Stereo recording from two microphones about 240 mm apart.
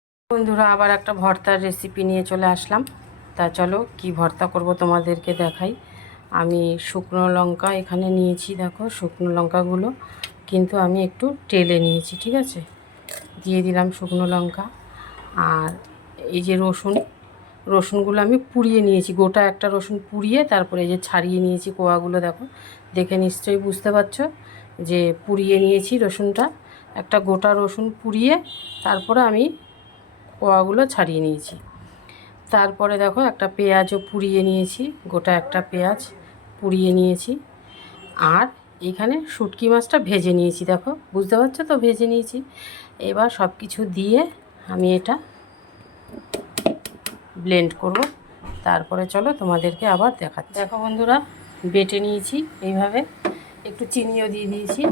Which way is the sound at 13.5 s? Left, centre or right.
Left.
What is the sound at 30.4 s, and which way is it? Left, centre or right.
Speech, left.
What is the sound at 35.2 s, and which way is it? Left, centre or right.
Speech, left.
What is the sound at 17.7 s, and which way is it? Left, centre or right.
A woman's voice, left.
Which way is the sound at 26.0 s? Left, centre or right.
Left.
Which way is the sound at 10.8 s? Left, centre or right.
Left.